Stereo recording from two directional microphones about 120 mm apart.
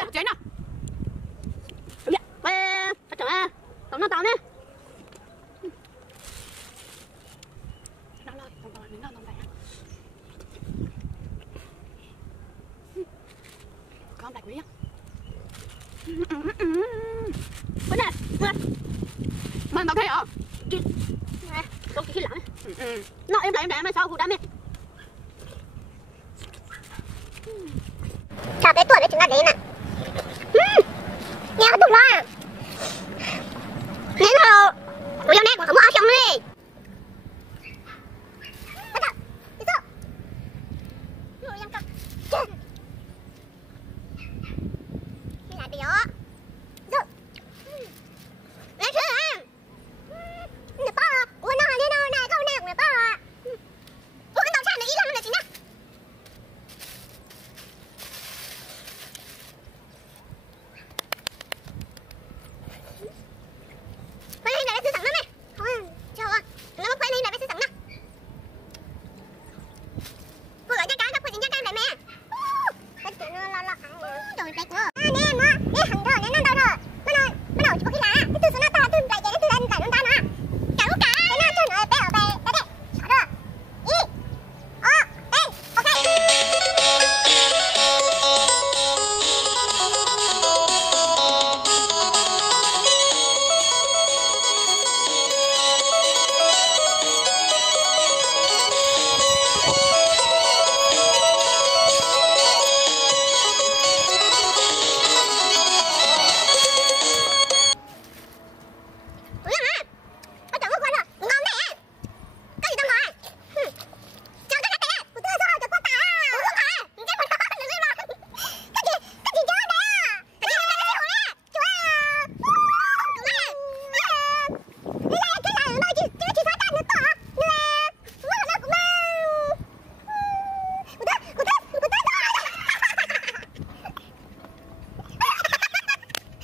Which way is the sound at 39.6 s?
10° left (ahead or behind).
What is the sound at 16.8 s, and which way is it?
Livestock, 5° right (ahead or behind).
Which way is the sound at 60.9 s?
5° right (ahead or behind).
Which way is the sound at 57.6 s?
Centre (ahead or behind).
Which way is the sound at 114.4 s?
Centre (ahead or behind).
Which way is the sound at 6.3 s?
Centre (ahead or behind).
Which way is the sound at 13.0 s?
5° right (ahead or behind).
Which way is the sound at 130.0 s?
Centre (ahead or behind).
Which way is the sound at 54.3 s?
Centre (ahead or behind).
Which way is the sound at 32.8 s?
5° left (ahead or behind).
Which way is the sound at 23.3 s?
10° left (ahead or behind).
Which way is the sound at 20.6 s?
5° left (ahead or behind).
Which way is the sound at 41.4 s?
Centre (ahead or behind).